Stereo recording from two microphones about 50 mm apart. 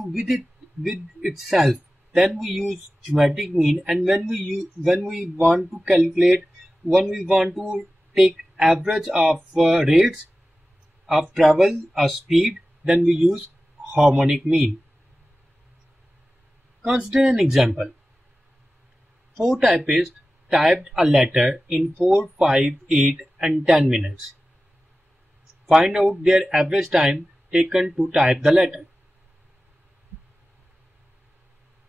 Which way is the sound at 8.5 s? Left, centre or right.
Centre.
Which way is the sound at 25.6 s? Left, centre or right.
Centre.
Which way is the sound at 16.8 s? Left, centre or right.
Centre.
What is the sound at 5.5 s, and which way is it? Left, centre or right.
Speech, right.